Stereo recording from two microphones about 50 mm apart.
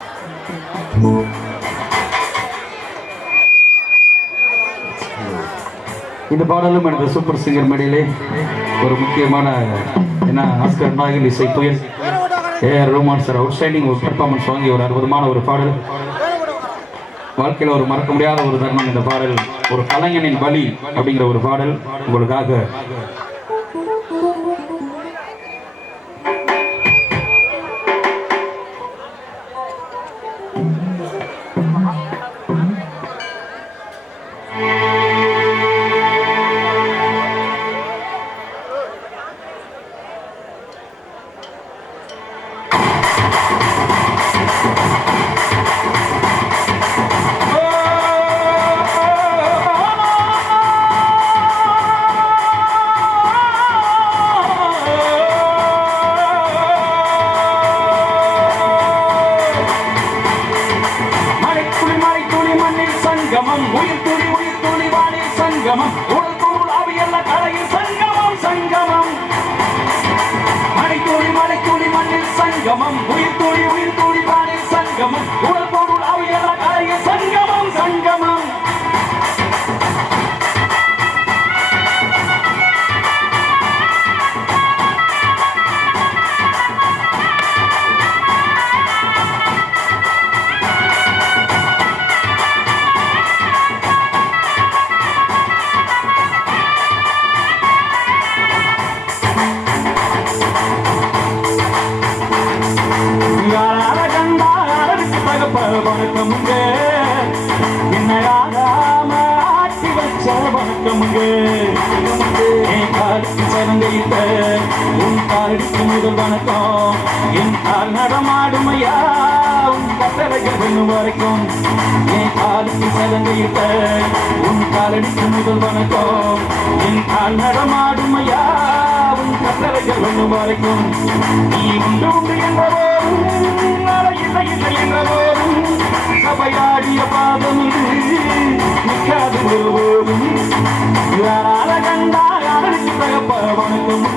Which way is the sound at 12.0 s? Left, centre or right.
Right.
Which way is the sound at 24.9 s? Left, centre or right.
Centre.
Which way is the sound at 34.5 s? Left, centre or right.
Centre.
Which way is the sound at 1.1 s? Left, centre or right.
Centre.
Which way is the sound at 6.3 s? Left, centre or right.
Centre.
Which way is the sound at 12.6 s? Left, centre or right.
Centre.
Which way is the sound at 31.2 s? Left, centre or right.
Centre.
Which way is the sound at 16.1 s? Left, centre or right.
Right.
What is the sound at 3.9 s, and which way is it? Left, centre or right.
Buzzer, centre.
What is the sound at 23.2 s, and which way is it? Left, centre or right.
Music, centre.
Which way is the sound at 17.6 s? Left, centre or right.
Centre.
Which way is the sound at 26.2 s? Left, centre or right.
Centre.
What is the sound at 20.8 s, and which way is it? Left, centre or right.
A man's voice, centre.